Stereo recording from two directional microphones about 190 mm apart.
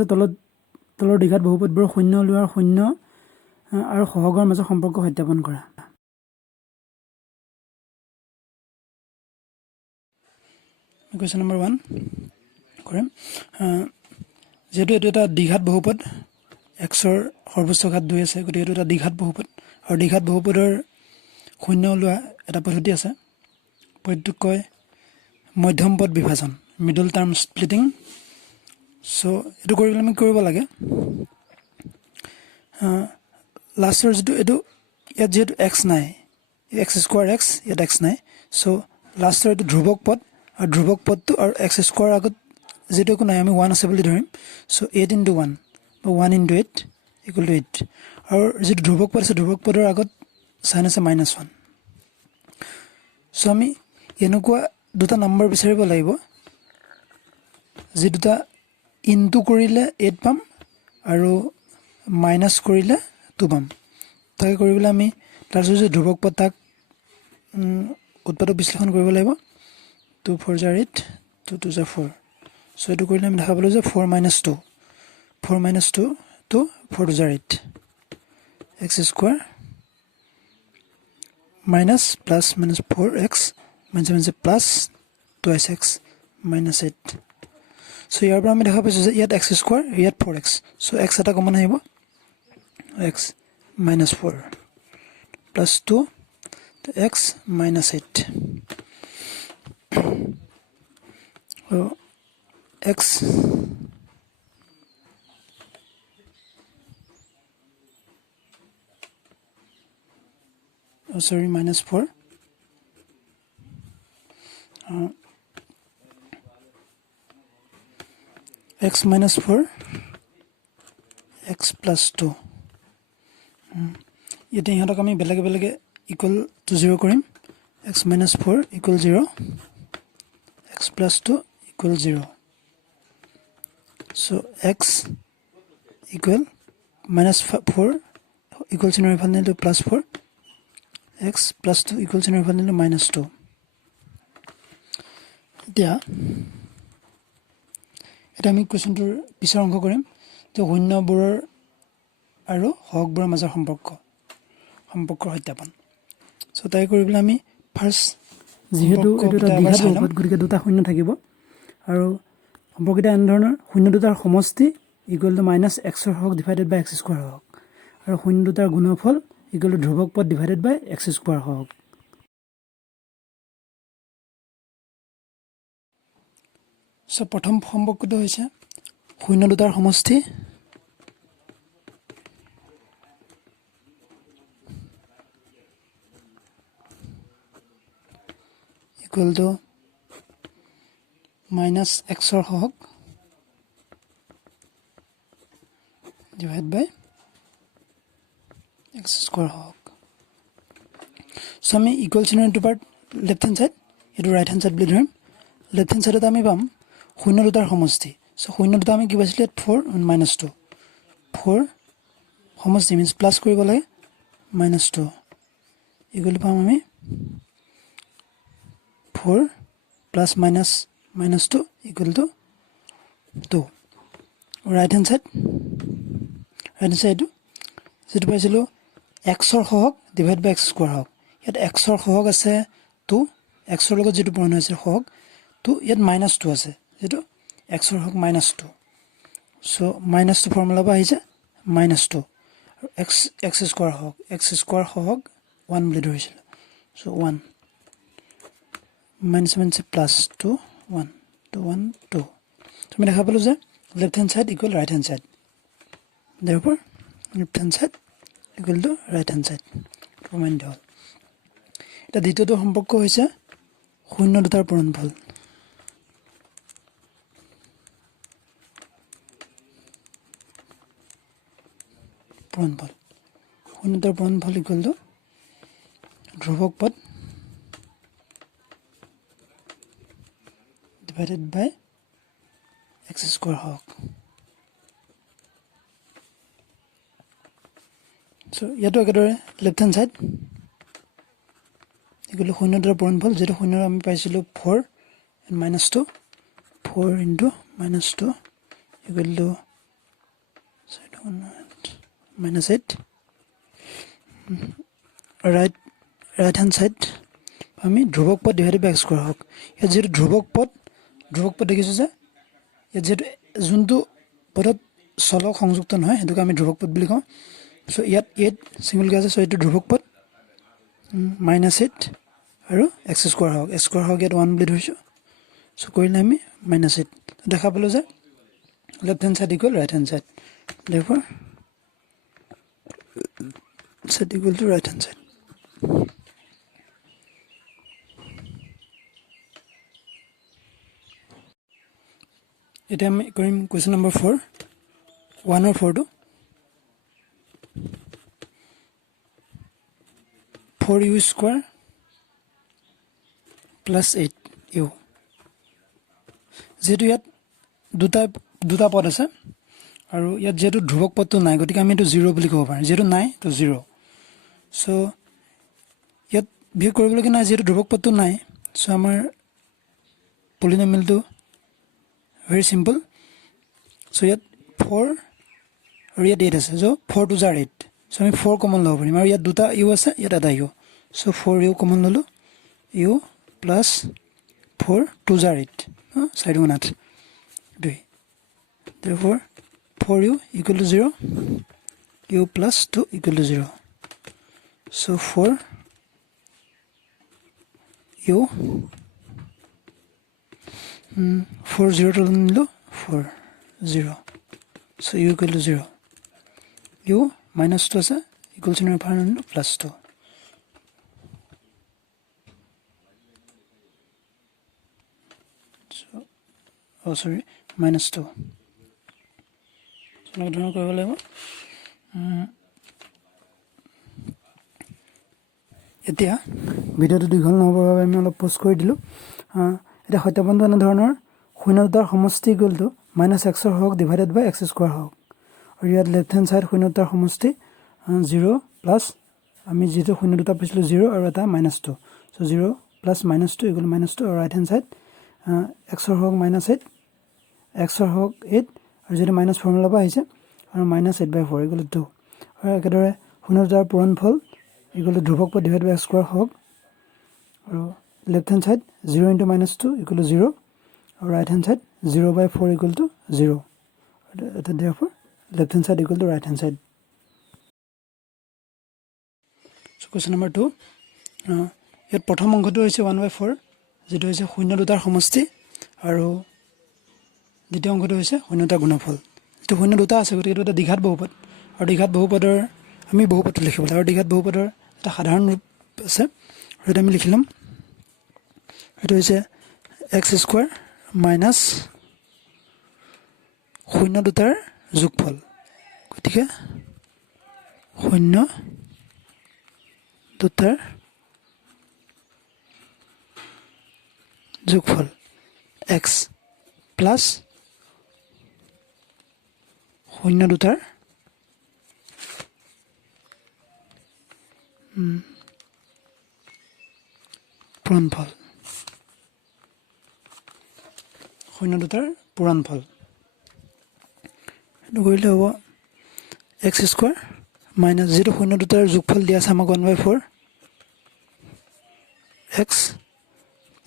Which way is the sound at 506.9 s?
40° left (ahead or behind).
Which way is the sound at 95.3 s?
45° left (ahead or behind).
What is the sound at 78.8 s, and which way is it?
Speech, 45° left (ahead or behind).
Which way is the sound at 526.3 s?
55° left (ahead or behind).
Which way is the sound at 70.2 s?
35° left (ahead or behind).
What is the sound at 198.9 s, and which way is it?
Whispering, 30° left (ahead or behind).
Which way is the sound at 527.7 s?
50° left (ahead or behind).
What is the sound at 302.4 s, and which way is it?
Speech, 45° left (ahead or behind).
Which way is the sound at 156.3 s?
45° left (ahead or behind).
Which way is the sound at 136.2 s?
40° left (ahead or behind).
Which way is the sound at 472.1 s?
35° left (ahead or behind).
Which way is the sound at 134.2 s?
45° left (ahead or behind).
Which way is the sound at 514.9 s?
30° left (ahead or behind).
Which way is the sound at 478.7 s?
40° left (ahead or behind).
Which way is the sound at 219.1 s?
35° left (ahead or behind).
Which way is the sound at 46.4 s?
35° left (ahead or behind).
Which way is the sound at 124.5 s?
35° left (ahead or behind).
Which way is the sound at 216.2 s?
35° left (ahead or behind).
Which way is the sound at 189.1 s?
35° left (ahead or behind).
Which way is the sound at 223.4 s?
35° left (ahead or behind).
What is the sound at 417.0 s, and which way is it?
Speech, 30° left (ahead or behind).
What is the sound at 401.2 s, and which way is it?
Speech, 25° left (ahead or behind).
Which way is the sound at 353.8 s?
40° left (ahead or behind).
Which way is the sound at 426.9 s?
20° left (ahead or behind).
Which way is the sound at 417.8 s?
30° left (ahead or behind).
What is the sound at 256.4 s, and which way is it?
Speech, 45° left (ahead or behind).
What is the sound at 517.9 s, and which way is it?
Speech, 40° left (ahead or behind).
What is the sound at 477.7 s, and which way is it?
Speech, 20° left (ahead or behind).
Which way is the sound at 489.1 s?
55° left (ahead or behind).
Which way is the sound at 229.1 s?
35° left (ahead or behind).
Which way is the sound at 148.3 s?
40° left (ahead or behind).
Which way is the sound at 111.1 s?
35° left (ahead or behind).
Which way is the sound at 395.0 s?
40° left (ahead or behind).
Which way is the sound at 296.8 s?
50° left (ahead or behind).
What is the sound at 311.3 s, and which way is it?
Speech, 25° left (ahead or behind).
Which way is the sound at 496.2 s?
50° left (ahead or behind).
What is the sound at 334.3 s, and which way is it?
Speech, 55° left (ahead or behind).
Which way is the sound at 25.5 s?
40° left (ahead or behind).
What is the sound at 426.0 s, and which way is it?
Speech, 45° left (ahead or behind).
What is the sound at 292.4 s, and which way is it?
Speech, 45° left (ahead or behind).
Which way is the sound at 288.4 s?
45° left (ahead or behind).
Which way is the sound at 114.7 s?
25° left (ahead or behind).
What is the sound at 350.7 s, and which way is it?
Speech, 40° left (ahead or behind).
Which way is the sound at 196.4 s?
30° left (ahead or behind).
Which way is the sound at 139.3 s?
35° left (ahead or behind).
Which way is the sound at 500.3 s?
50° left (ahead or behind).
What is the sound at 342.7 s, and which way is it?
Speech, 30° left (ahead or behind).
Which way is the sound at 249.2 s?
40° left (ahead or behind).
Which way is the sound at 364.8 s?
40° left (ahead or behind).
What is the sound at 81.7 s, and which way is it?
Speech, 40° left (ahead or behind).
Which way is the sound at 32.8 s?
40° left (ahead or behind).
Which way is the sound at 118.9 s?
40° left (ahead or behind).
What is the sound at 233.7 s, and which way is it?
Speech, 40° left (ahead or behind).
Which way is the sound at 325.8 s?
50° left (ahead or behind).